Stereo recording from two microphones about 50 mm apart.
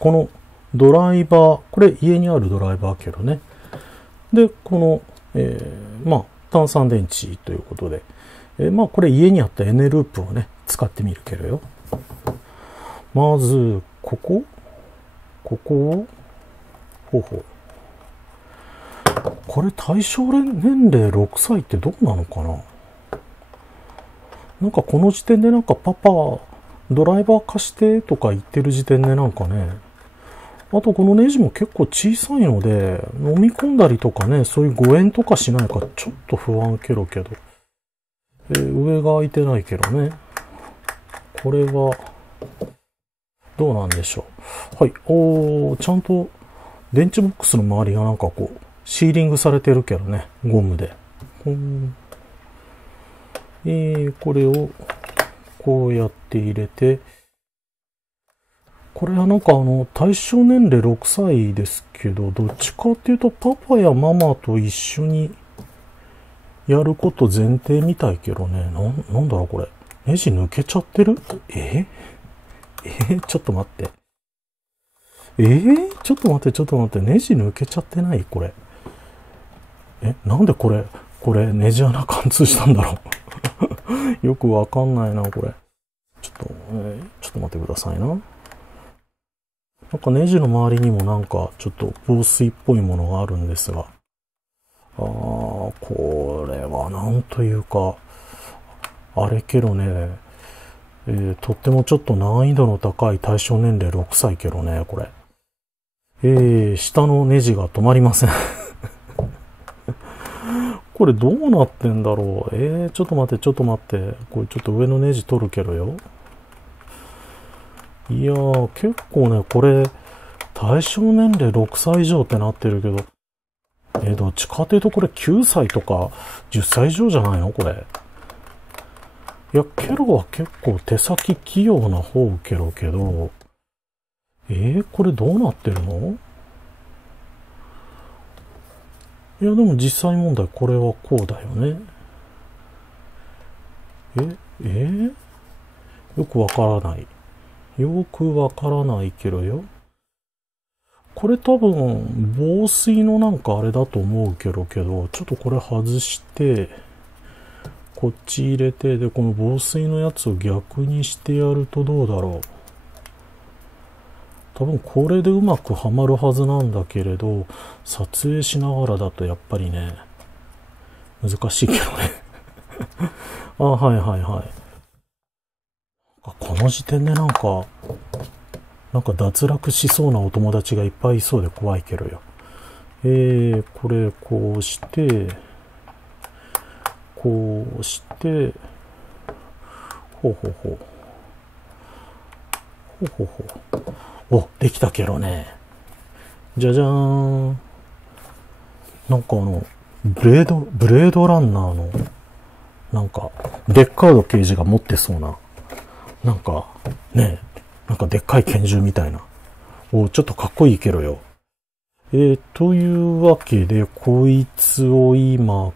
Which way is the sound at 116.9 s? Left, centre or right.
Centre.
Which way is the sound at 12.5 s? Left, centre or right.
Centre.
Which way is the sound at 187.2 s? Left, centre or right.
Centre.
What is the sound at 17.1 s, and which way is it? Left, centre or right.
Speech, centre.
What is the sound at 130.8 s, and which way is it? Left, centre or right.
Speech, left.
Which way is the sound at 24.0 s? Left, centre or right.
Centre.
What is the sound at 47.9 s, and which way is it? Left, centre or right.
Speech, centre.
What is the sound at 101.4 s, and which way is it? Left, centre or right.
Speech, centre.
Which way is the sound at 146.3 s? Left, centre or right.
Centre.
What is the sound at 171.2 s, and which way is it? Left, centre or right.
Speech, centre.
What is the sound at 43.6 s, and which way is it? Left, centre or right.
Speech, centre.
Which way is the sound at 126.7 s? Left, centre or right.
Left.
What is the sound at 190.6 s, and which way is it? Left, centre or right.
Speech, centre.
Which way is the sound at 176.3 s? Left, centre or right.
Centre.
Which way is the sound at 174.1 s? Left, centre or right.
Centre.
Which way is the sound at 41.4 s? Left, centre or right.
Centre.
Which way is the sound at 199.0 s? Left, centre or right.
Centre.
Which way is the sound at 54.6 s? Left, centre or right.
Centre.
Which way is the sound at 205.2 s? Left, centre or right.
Left.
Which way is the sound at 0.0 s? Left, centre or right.
Centre.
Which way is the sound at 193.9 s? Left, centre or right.
Centre.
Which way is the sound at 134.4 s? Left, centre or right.
Left.